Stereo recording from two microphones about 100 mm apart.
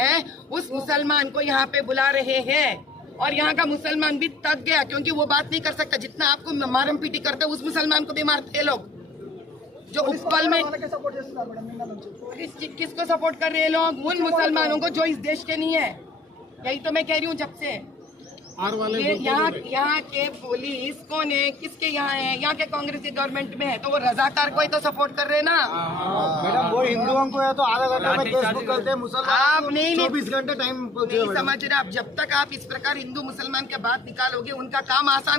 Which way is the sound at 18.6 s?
35° right (ahead or behind).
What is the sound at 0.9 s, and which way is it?
Speech, 35° right (ahead or behind).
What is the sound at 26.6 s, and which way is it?
Speech, 15° right (ahead or behind).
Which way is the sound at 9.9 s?
30° right (ahead or behind).